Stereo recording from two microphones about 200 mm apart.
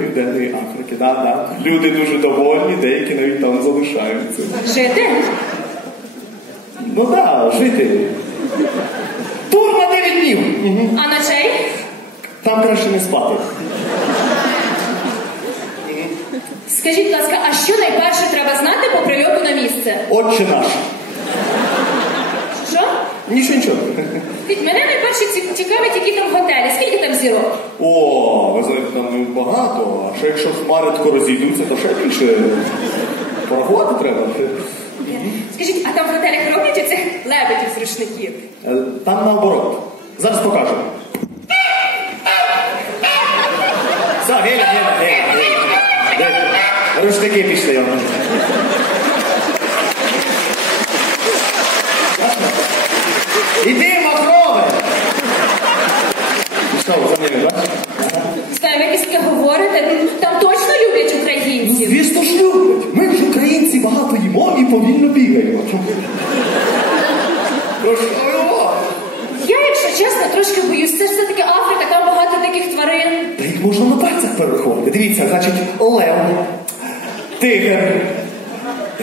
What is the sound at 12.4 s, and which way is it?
A woman's voice, 50° left (ahead or behind).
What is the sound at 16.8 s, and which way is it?
A woman's voice, 50° left (ahead or behind).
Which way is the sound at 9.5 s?
50° left (ahead or behind).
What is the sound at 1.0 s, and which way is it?
A woman's voice, 50° left (ahead or behind).